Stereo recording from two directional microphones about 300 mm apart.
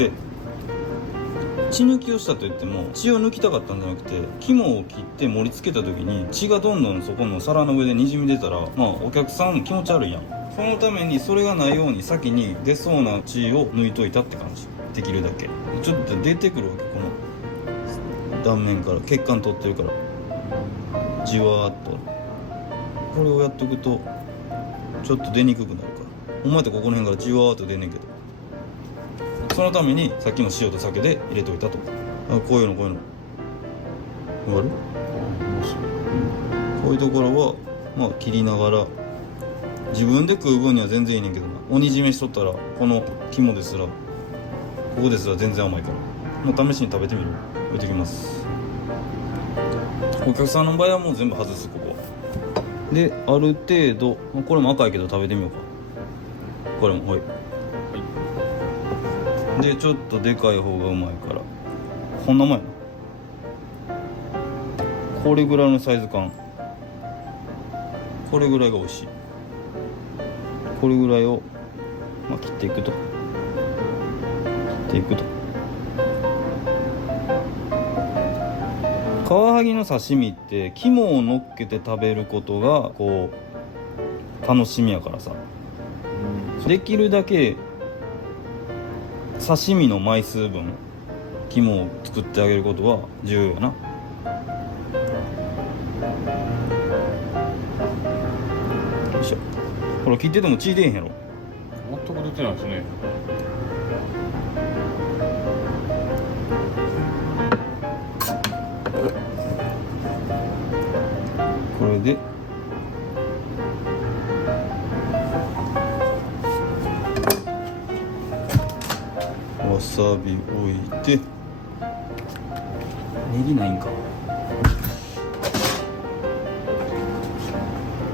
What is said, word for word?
血抜きをしたといっても血を抜きたかったんじゃなくて、肝を切って盛り付けた時に血がどんどんそこの皿の上でにじみ出たら、まあお客さん気持ち悪いやん。そのためにそれがないように先に出そうな血を抜いといたって感じ。できるだけちょっと出てくるわけ、この断面から血管取ってるからじわーっと。これをやっとくとちょっと出にくくなるから。お前ってここの辺からじわーっと出んねんけど、そのためにさっきの塩と酒で入れといたと。あ、こういうのこういうの終わる、うん、こういうところはまあ切りながら、自分で食う分には全然いいねんけどな。鬼締めしとったらこの肝ですら、ここですら全然甘いから、もう試しに食べてみる。置いてきます。お客さんの場合はもう全部外す。ここである程度、これも赤いけど食べてみようか。これもはいで、ちょっとでかい方がうまいから、こんなもんやな。これぐらいのサイズ感、これぐらいが美味しい。これぐらいを、まあ、切っていくと切っていくとカワハギの刺身って肝を乗っけて食べることがこう楽しみやからさ、できるだけ刺身の枚数分肝を作ってあげることは重要やな。よいしょ。ほら切ってても血出へんやろ。全く出てないですね。これでわさび置いて、ネギないんか。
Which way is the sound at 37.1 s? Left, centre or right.
Centre.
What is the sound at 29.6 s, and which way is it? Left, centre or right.
Speech, left.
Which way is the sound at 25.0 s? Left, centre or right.
Left.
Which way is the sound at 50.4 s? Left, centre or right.
Left.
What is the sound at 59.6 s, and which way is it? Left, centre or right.
Speech, left.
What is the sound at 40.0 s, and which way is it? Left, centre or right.
Speech, centre.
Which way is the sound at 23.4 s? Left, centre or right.
Left.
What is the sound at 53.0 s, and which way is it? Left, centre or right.
Speech, left.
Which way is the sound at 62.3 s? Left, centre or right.
Centre.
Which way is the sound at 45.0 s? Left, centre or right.
Centre.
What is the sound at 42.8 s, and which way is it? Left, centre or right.
Speech, centre.